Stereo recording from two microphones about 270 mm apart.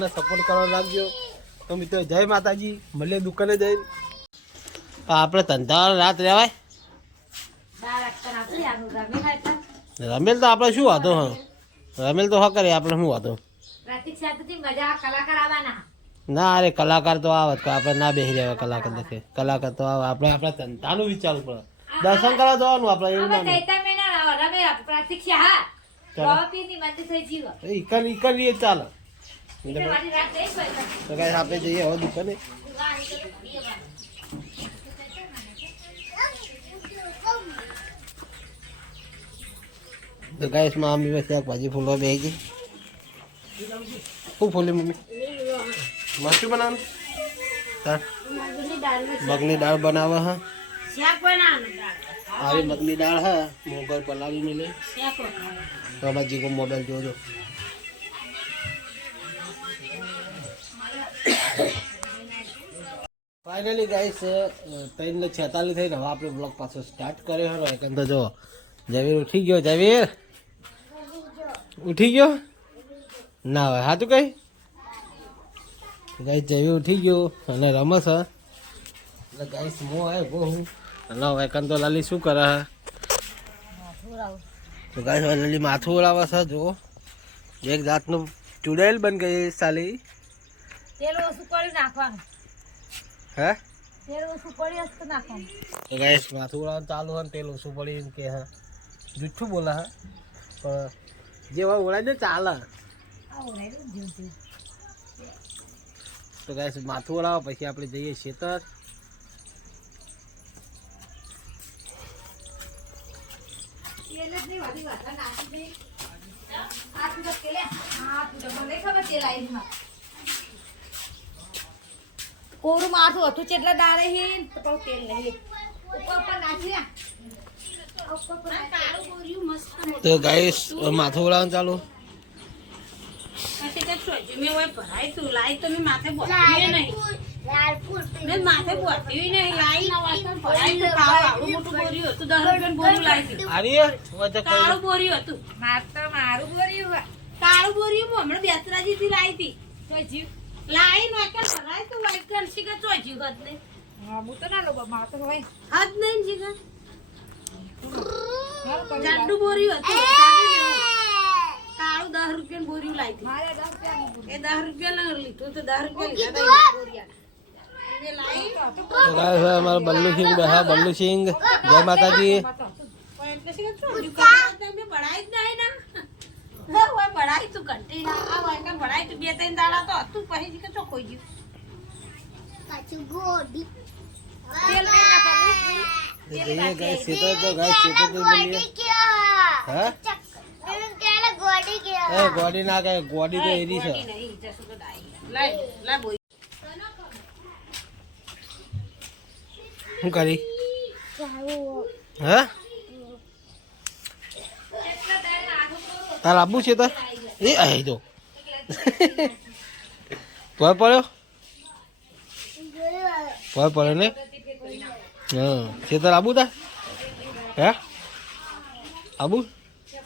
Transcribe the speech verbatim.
Support કરવા રાખજો. તો મિત્રો જય માતાજી, મળીએ દુકાને જઈને. આપણે ધંધા રાત રહેવાય રમેલ તો આપણે શું વાંધો? હા રમેલ તો હા કરે, આપણે શું વાંધો? ના અરે કલાકાર તો આવત, આપણે ના બેસી રહ્યા કલાકાર દેખે. કલાકાર તો આવે, આપણે આપણા ધંધાનું વિચારવું પડે. દર્શન કરવા જવાનું આપણે એવું ના ચાલે. તો કઈ આપણે જઈએ હવે દુકાને. તો ગાઈસ માં મમ્મી પાસે એક ભાજી ફૂલવા બે ગઈ. શું ફૂલી મમ્મી? મસ્તી બનાવવાનું મગની દાળ બનાવે. હા આવી મગની દાળ હા મોગર પલાવી મિલે. બાબાજી કો મોબાઈલ જોજો. ફાઇનલી ગાઈસ ત્રણ ને છેતાલીસ થઈને હવે આપણે બ્લોગ પાછો સ્ટાર્ટ કર્યો હતો. એકમ તો જો જવીર ઉઠી ગયો. જવીર ઉઠી ગયો ના હોય હા તું કઈ ગાઈસ જવીર ઉઠી ગયો અને રમસ હ એટલે ગાઈસ મો આવે બહુ અને હવે એકમ તો લાલી શું કરે હ તો ગાઈસ લાલી માથું ઓળાવે છે. જો એક જાતનું ચુડેલ બન ગઈ સાલી. તેલ ઓછું કરી નાખવાનું. હે તેલ ઓછું પડી હશે નાખવાનું. તો ગાઈસ માથું ઓળાવવાનું ચાલુ હોય તેલ ઓછું પડી કે હા જુઠ્ઠું બોલા હા પણ જે હોય ઓળાય ને ચાલે. તો ગાઈસ માથું ઓળાવો પછી આપણે જઈએ ખેતર. કોરું માથું હતું કેટલા દાડે હી તો તેલ નહીં ઉપર પર નાખી. તો ગાઈસ માથું ઓળાવવાનું ચાલુ. બેસરાજી થી લાવી હતી લાઈ નોકર ભરાય તો વાઈટ કરશી કે ચોજી ગત ને હા હું તો ના લો બાબા તો હોય હાથ નહીં જીગા જાડુ બોરી હતું કાળું દસ રૂપિયા બોરી લાવી મારે દસ રૂપિયા એ દસ રૂપિયા ના લીધું તો દસ રૂપિયા લીધા બોરિયા એ લાઈ તો ગાઈસ અમાર બલ્લુ સિંહ બેહા. બલ્લુ સિંહ જય માતાજી. એટલે સિંહ ચોજી કાકા તમે બડાઈ જ નહીં ના હા ઓય બડાઈ તું કંટી ના આ ઓય કે બડાઈ તું બે ત્રણ દાડા તો હતું પછી કે ચો કોઈ ગયું કાચું ગોડી તેલ કે નાખો. ये गाइस सीता तो गाइस सीता तो बोलिए हां ये केला गोडी क्या ए गोडी ना के गोडी तो एरी છે નહીં જસુ તો દાઈ લે લે બોઈ હું કરી હે તાર આબુ છે તો એ આઈ જો પર પડ્યો પર પડ્યો ને હા ખેતર આબુ તા હે આબુ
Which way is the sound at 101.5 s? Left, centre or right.
Centre.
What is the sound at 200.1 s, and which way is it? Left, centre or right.
Speech, centre.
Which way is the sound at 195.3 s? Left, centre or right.
Centre.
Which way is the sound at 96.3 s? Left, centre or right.
Right.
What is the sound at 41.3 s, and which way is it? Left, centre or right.
A man's voice, centre.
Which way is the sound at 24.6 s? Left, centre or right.
Centre.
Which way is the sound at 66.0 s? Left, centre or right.
Centre.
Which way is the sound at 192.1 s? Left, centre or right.
Centre.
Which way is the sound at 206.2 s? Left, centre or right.
Centre.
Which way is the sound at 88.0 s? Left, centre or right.
Centre.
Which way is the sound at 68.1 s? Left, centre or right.
Centre.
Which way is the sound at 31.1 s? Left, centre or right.
Centre.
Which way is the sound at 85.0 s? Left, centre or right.
Centre.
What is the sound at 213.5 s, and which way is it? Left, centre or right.
Speech, centre.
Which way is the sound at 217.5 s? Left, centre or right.
Centre.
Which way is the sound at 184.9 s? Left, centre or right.
Left.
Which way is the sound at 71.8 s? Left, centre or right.
Centre.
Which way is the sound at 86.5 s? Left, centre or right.
Left.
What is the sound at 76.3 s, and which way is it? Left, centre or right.
Speech, centre.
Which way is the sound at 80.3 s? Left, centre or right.
Right.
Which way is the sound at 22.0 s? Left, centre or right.
Centre.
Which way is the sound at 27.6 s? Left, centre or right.
Centre.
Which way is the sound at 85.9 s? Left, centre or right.
Centre.